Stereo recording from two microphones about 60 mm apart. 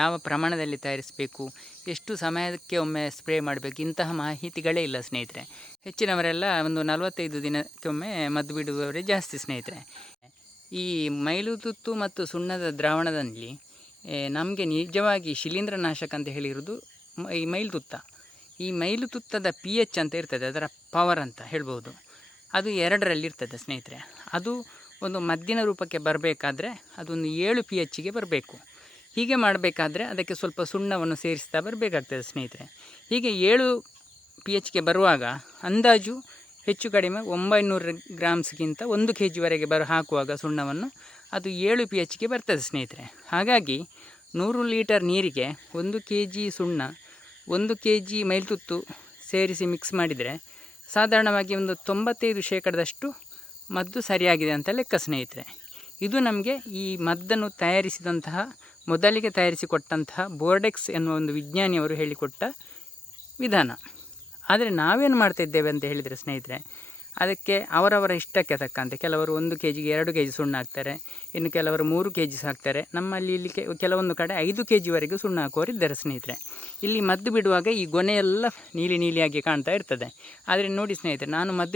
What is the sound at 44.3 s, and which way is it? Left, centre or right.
Speech, centre.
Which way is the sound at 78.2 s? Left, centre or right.
Left.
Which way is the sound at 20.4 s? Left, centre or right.
Centre.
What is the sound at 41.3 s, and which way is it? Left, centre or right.
Speech, centre.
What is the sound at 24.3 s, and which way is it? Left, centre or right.
Speech, centre.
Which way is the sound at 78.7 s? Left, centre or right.
Centre.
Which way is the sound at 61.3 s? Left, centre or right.
Centre.